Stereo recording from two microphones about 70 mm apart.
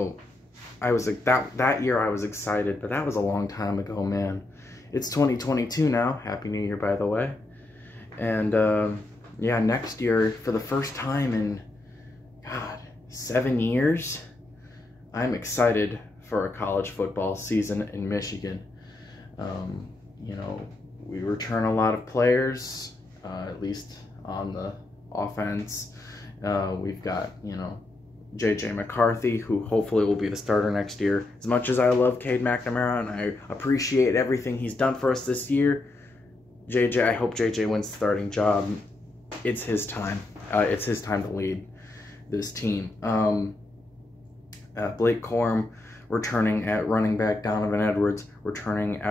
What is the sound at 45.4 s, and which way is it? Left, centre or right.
Speech, left.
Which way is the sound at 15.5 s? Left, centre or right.
Left.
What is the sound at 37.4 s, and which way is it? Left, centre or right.
Speech, centre.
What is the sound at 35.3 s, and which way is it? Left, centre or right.
Speech, left.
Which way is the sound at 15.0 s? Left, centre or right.
Left.